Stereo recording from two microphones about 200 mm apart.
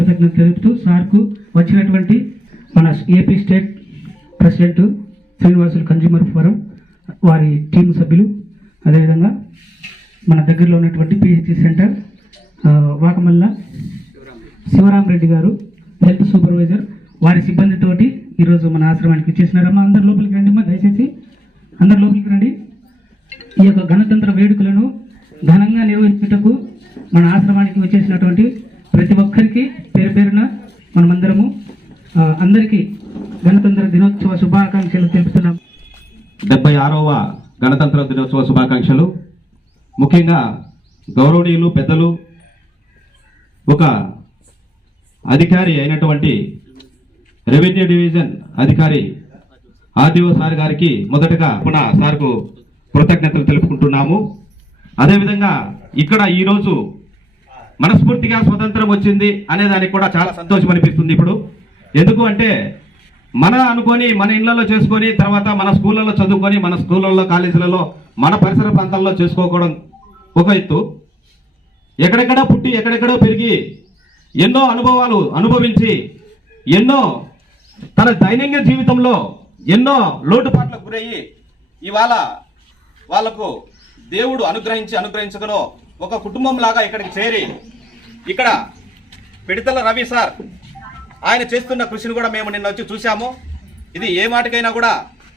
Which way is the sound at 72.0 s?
20° left (ahead or behind).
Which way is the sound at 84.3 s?
15° left (ahead or behind).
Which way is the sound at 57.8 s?
25° left (ahead or behind).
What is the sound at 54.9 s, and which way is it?
A man's voice, 25° left (ahead or behind).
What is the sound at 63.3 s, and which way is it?
A man's voice, 20° left (ahead or behind).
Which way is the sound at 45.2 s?
25° left (ahead or behind).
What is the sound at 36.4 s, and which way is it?
A man's voice, 20° left (ahead or behind).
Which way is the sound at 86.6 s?
15° left (ahead or behind).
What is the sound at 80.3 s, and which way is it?
A man's voice, 15° left (ahead or behind).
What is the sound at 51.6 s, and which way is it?
A man's voice, 50° left (ahead or behind).